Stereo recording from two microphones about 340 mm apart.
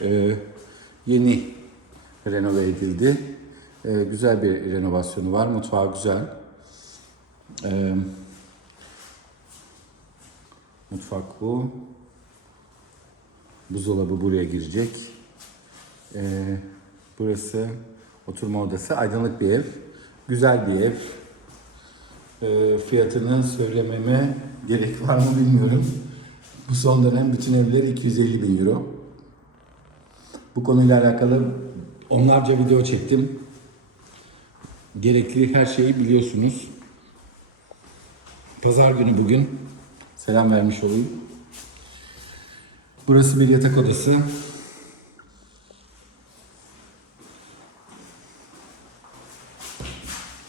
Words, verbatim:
Ee, yeni renove edildi. Ee, güzel bir renovasyonu var. Mutfağı güzel. Ee, mutfak bu. Buzdolabı buraya girecek. Ee, burası oturma odası. Aydınlık bir ev. Güzel bir ev. Ee, fiyatını söylememe gerek var mı bilmiyorum. Bu son dönem bütün evler iki yüz elli bin euro. Bu konuyla alakalı onlarca video çektim. Gerekli her şeyi biliyorsunuz. Pazar günü bugün. Selam vermiş olayım. Burası bir yatak odası.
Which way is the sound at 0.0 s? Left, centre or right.
Centre.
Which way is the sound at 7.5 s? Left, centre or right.
Centre.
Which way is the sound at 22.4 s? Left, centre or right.
Centre.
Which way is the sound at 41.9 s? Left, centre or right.
Centre.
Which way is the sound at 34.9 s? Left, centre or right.
Centre.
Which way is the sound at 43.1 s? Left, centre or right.
Centre.